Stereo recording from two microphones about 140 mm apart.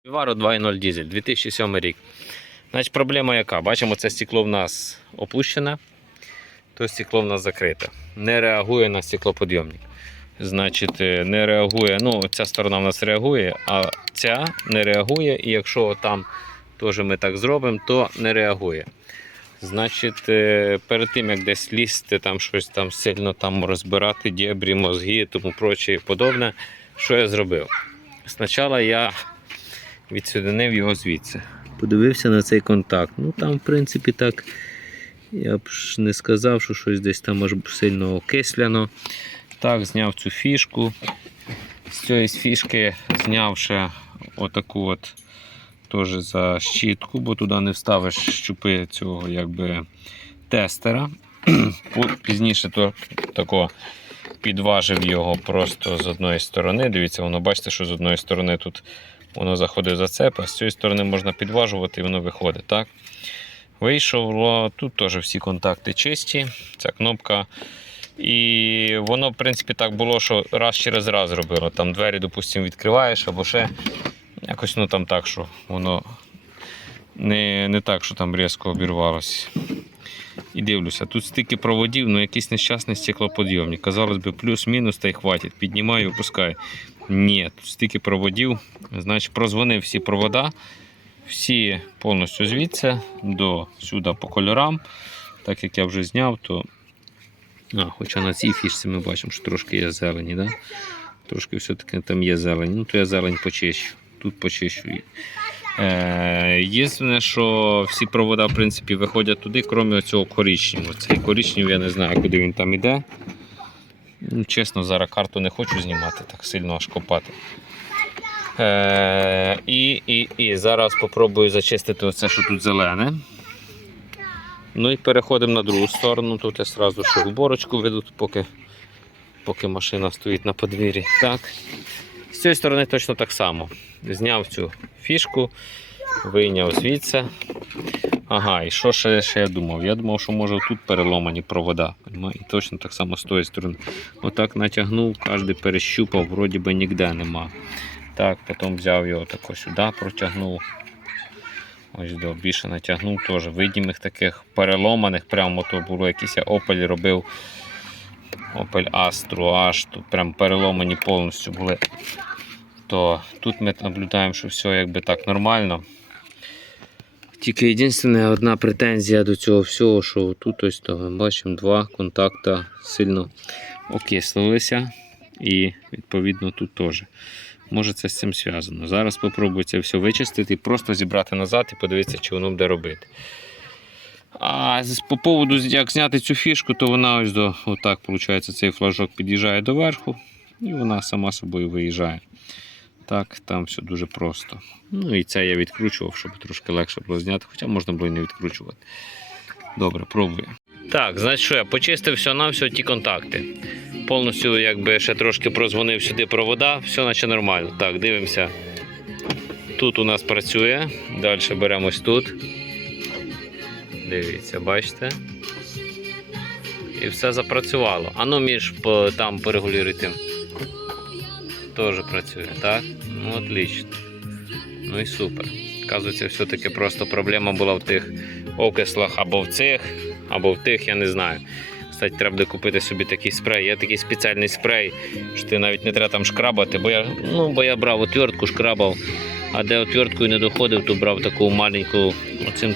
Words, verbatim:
Vivaro два нуль дизель, дві тисячі сьомий рік. Значить, проблема яка? Бачимо, це стекло в нас опущене, то стекло в нас закрите. Не реагує на стеклоподйомник. Значить, не реагує, ну, ця сторона в нас реагує, а ця не реагує. І якщо там теж ми так зробимо, то не реагує. Значить, перед тим, як десь лізти, там щось там сильно там розбирати, дєбрі, мозги, тому проче і подобне, що я зробив? Спочатку я відсоединив його звідси. Подивився на цей контакт. Ну там, в принципі, так, я б не сказав, що щось десь там аж сильно окисляно. Так, зняв цю фішку. З цієї фішки зняв ще отаку от теж за щітку, бо туди не вставиш щупи цього якби тестера. Пізніше то тако підважив його просто з одної сторони. Дивіться, воно бачите, що з одної сторони тут воно заходить в зацеп, а з цієї сторони можна підважувати і воно виходить. Так? Вийшов, тут теж всі контакти чисті, ця кнопка. І воно, в принципі, так було, що раз через раз робило. Там двері, допустимо, відкриваєш або ще якось, ну там так, що воно не, не так, що там різко обірвалося. І дивлюся, тут стільки проводів, ну якийсь нещасний стеклоподйомник. Казалось би, плюс-мінус та й хватить. Піднімаю, опускаю. Ні, тут стільки проводів. Значить, прозвонив всі провода. Всі повністю звідси до сюди по кольорам. Так як я вже зняв, то... А, хоча на цій фішці ми бачимо, що трошки є зелені. Да? Трошки все-таки там є зелень. Ну, то я зелень почищу. Тут почищу. Е, Єдине, що всі провода, в принципі, виходять туди, крім цього коричневого. Цей коричневий, я не знаю, куди він там іде. Ну, чесно, зараз карту не хочу знімати, так сильно аж копати. Е, і, і, і зараз спробую зачистити оце, що тут зелене. Ну і переходимо на другу сторону. Тут я одразу шуруборочку веду, поки, поки машина стоїть на подвір'ї. Так. З цієї сторони точно так само. Зняв цю фішку, вийняв звідси. Ага, і що ще, ще я думав? Я думав, що може тут переломані провода. І точно так само з тої сторони. Отак натягнув, кожен перещупав, вроді би ніде нема. Так, потім взяв його тако сюди, протягнув. Ось до більше натягнув, теж видимих таких переломаних, прямо то було якийсь Opel робив, Opel Astra, аж тут прям переломані повністю були. То тут ми наблюдаємо, що все якби так нормально. Тільки єдине, одна претензія до цього всього, що тут ось то, ми бачимо, два контакти сильно окислилися і відповідно тут теж. Може це з цим зв'язано. Зараз спробую це все вичистити, просто зібрати назад і подивитися, чи воно буде робити. А по поводу, як зняти цю фішку, то вона ось до, отак, виходить, цей флажок під'їжджає до верху і вона сама собою виїжджає. Так, там все дуже просто. Ну і це я відкручував, щоб трошки легше було зняти, хоча можна було і не відкручувати. Добре, пробую. Так, значить що, я почистив все на все ті контакти. Повністю якби ще трошки прозвонив сюди провода, все наче нормально. Так, дивимося. Тут у нас працює, далі беремо ось тут. Дивіться, бачите? І все запрацювало. А ну між там порегулюйте. Теж працює, так? Ну, отлично. Ну і супер. Оказується, все-таки просто проблема була в тих окислах або в цих, або в тих, я не знаю. Кстати, треба буде купити собі такий спрей. Є такий спеціальний спрей, що ти навіть не треба там шкрабати, бо я, ну, бо я брав отвертку, шкрабав, а де отверткою не доходив, то брав таку маленьку, оцим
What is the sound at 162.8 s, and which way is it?
Speech, centre (ahead or behind).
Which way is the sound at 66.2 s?
15° left (ahead or behind).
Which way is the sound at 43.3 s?
10° left (ahead or behind).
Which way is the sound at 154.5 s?
Centre (ahead or behind).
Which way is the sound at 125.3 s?
10° left (ahead or behind).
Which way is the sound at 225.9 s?
20° left (ahead or behind).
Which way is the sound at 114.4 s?
Centre (ahead or behind).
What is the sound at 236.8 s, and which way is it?
Speech, 5° right (ahead or behind).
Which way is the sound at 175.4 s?
5° left (ahead or behind).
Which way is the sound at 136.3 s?
5° left (ahead or behind).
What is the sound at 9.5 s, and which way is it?
Speech, 10° left (ahead or behind).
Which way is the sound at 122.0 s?
Centre (ahead or behind).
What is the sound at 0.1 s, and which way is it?
Speech, centre (ahead or behind).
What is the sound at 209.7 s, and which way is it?
Speech, 10° left (ahead or behind).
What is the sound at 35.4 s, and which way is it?
Speech, centre (ahead or behind).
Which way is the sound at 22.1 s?
5° left (ahead or behind).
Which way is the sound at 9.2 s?
25° left (ahead or behind).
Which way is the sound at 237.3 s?
5° left (ahead or behind).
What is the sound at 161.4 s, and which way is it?
Speech, 20° left (ahead or behind).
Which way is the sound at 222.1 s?
10° left (ahead or behind).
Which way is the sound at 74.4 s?
Centre (ahead or behind).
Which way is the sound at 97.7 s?
Centre (ahead or behind).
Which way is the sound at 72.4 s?
20° left (ahead or behind).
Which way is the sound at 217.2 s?
5° left (ahead or behind).